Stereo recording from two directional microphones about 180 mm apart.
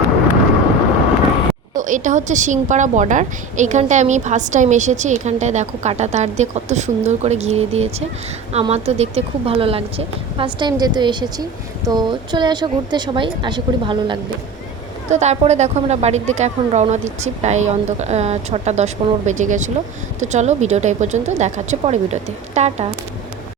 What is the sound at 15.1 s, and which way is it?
A woman's voice, 40° right (ahead or behind).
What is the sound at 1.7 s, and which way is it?
A woman's voice, 45° right (ahead or behind).